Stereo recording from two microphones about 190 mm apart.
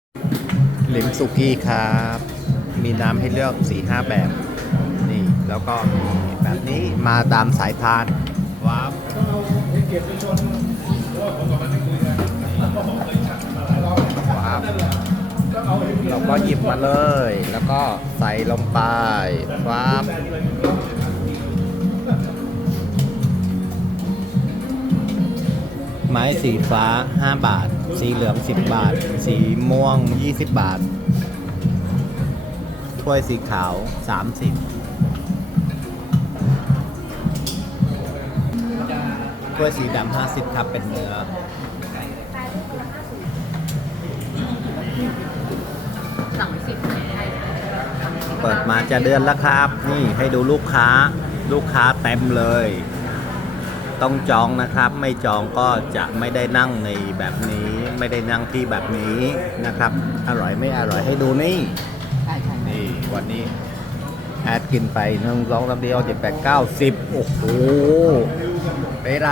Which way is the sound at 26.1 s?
25° right (ahead or behind).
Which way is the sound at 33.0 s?
15° right (ahead or behind).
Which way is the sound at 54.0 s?
10° left (ahead or behind).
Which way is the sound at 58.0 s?
5° left (ahead or behind).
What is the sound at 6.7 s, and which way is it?
Speech, 15° left (ahead or behind).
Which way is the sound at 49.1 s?
15° left (ahead or behind).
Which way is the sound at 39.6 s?
25° left (ahead or behind).